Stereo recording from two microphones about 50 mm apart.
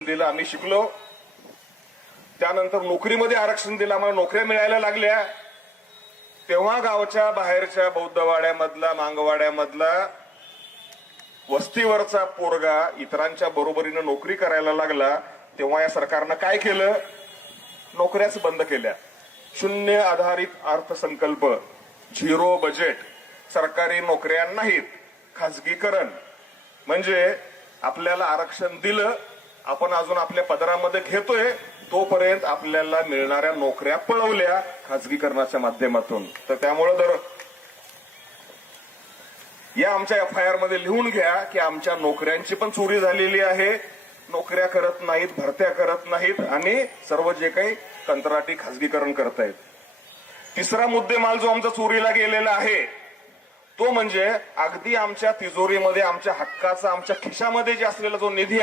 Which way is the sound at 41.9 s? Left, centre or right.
Right.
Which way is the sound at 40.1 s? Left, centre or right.
Left.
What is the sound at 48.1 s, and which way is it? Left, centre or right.
A man's voice, right.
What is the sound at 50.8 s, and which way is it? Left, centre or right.
A man's voice, left.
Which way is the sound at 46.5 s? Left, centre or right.
Left.